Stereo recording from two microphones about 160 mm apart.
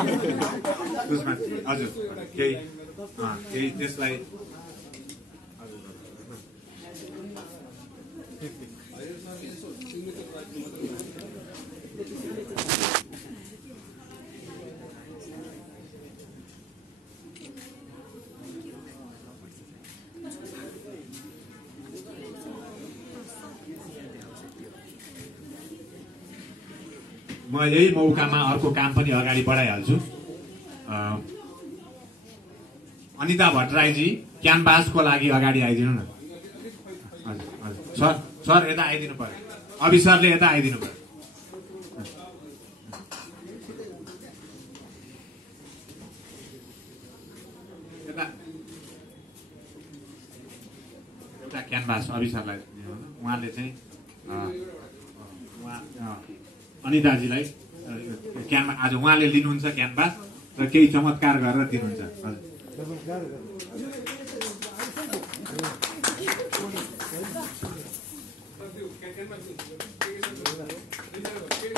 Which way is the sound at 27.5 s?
25° right (ahead or behind).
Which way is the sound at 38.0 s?
30° right (ahead or behind).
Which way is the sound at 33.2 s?
25° right (ahead or behind).